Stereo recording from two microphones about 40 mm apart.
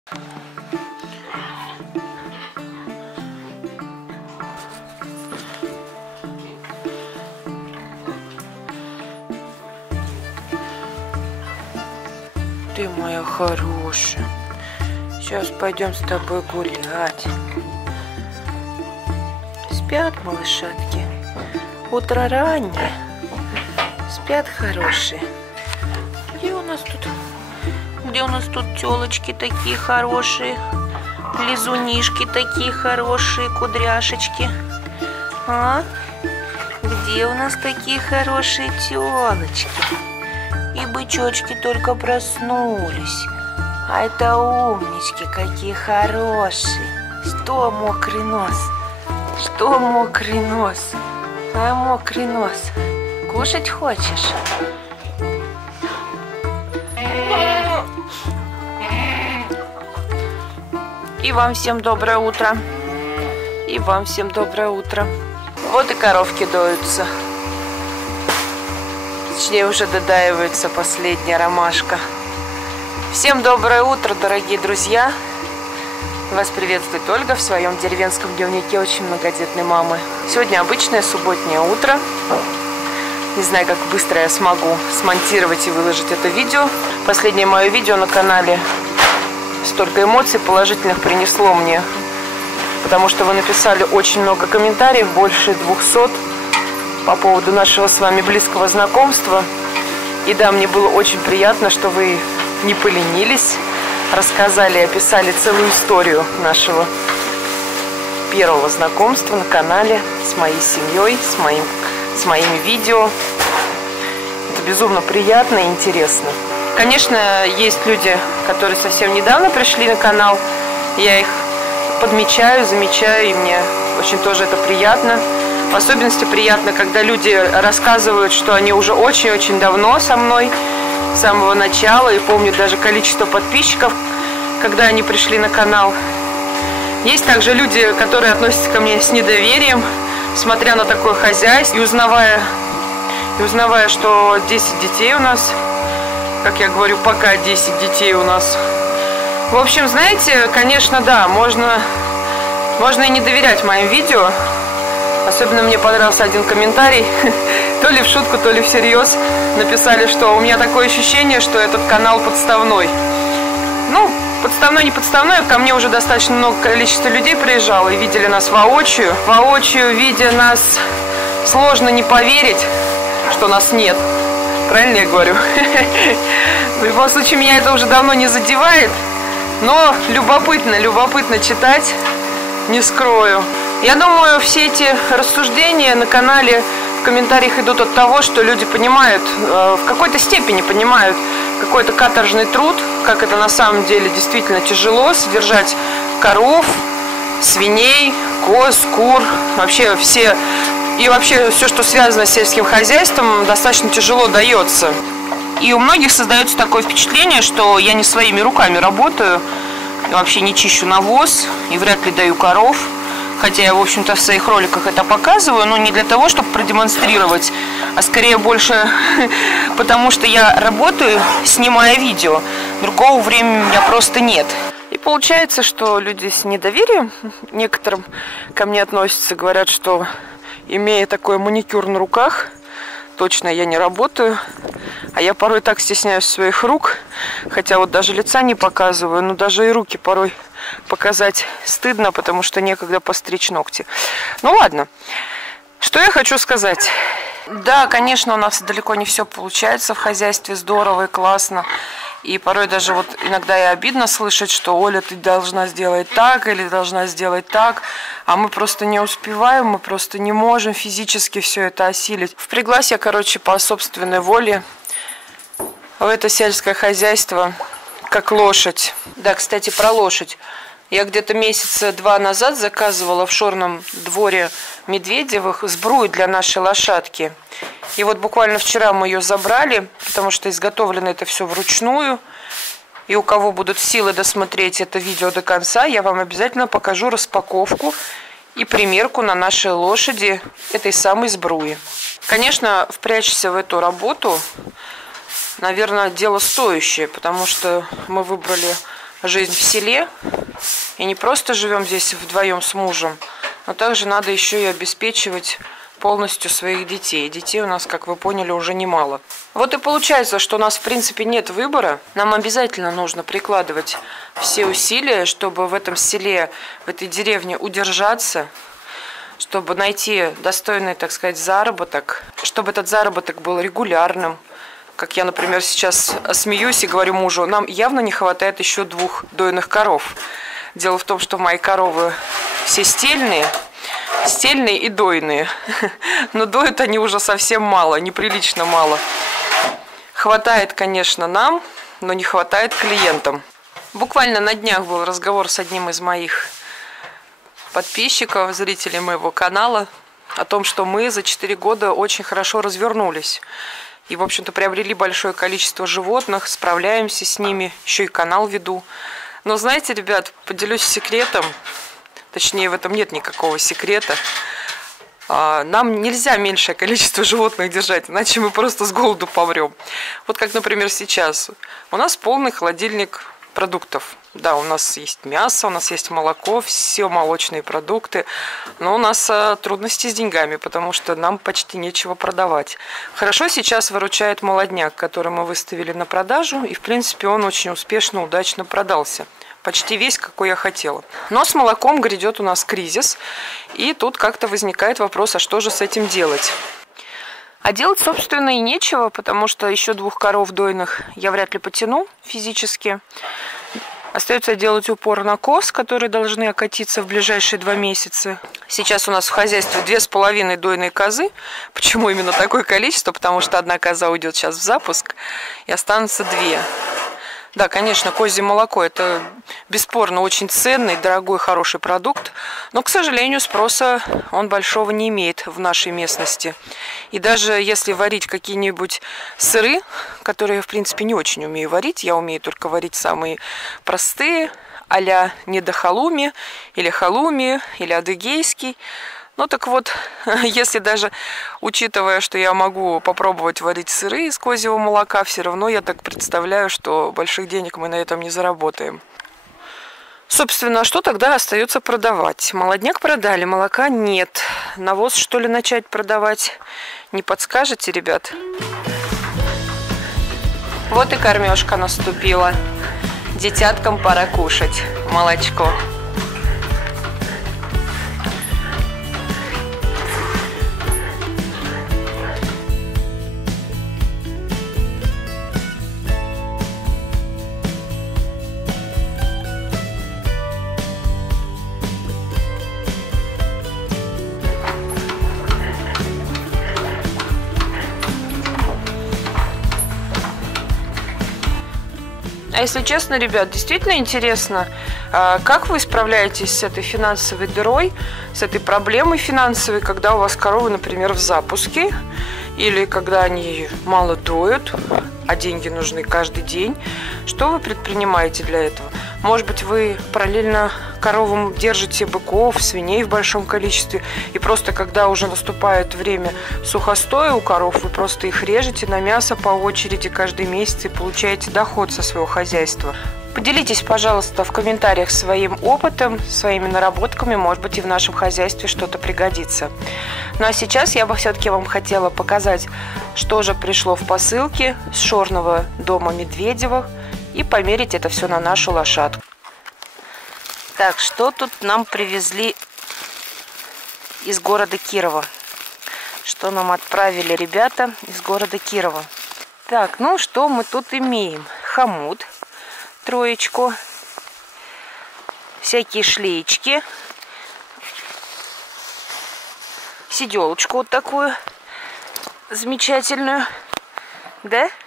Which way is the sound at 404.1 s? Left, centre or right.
Left.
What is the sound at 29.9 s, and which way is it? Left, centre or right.
Speech, centre.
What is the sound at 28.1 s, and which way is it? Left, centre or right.
Speech, centre.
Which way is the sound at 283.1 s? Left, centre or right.
Centre.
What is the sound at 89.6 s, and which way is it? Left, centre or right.
Speech, left.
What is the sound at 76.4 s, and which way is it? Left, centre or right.
Speech, centre.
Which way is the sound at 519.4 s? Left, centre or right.
Centre.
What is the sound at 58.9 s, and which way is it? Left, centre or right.
Bleat, centre.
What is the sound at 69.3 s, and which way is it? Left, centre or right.
Speech, centre.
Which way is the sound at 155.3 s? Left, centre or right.
Left.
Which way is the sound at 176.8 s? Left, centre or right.
Left.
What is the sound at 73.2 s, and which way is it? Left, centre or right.
Speech, centre.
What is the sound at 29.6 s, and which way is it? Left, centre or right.
Speech, left.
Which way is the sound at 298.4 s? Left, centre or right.
Centre.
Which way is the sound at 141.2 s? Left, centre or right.
Left.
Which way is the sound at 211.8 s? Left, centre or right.
Centre.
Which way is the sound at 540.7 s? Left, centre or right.
Left.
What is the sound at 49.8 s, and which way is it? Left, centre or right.
Speech, left.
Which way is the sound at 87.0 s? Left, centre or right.
Left.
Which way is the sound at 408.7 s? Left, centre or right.
Centre.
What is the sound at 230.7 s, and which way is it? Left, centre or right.
Speech, left.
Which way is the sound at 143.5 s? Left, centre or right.
Left.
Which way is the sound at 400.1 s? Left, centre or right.
Left.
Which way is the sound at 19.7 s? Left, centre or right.
Centre.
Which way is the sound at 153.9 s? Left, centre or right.
Left.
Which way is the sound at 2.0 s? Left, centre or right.
Centre.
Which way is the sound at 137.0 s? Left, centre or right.
Left.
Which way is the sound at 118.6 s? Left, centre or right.
Left.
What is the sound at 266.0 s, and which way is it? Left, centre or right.
Speech, centre.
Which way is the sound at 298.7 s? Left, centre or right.
Centre.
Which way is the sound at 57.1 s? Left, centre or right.
Left.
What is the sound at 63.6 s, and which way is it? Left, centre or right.
Speech, centre.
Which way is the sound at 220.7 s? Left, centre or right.
Centre.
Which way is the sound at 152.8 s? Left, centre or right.
Left.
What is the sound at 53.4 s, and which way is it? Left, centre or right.
Speech, left.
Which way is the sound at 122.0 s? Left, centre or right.
Left.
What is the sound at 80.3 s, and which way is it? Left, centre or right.
Speech, centre.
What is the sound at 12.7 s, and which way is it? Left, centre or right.
Music, left.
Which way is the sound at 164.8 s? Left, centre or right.
Left.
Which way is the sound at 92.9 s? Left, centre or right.
Left.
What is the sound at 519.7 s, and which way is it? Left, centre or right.
Speech, centre.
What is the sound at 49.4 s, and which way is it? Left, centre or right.
Speech, left.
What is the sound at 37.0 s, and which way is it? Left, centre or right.
Speech, centre.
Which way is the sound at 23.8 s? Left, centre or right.
Centre.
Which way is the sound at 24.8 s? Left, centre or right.
Centre.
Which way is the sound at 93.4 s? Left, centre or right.
Left.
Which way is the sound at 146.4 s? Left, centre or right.
Left.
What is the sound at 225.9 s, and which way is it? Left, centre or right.
Speech, left.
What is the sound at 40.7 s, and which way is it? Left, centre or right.
Speech, centre.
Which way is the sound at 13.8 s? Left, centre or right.
Left.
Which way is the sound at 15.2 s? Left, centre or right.
Centre.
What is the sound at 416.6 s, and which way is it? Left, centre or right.
Speech, left.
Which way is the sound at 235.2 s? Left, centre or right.
Left.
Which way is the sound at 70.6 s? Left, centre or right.
Centre.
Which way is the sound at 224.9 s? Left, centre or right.
Left.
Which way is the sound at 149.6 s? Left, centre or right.
Left.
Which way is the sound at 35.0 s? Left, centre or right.
Centre.